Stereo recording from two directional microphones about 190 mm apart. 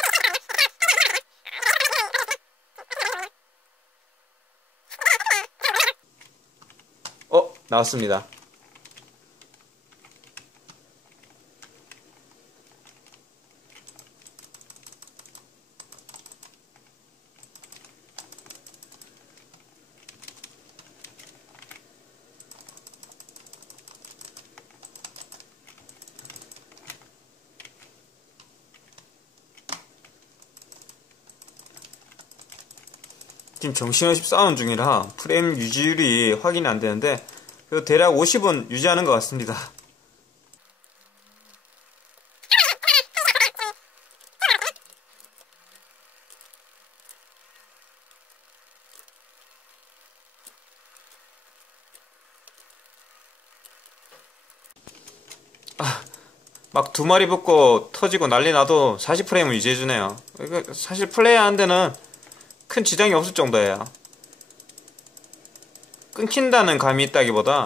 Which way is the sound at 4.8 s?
5° left (ahead or behind).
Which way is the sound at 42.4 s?
5° left (ahead or behind).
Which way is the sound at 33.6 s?
20° left (ahead or behind).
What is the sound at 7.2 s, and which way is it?
Speech, 20° right (ahead or behind).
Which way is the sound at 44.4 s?
5° left (ahead or behind).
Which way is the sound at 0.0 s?
Centre (ahead or behind).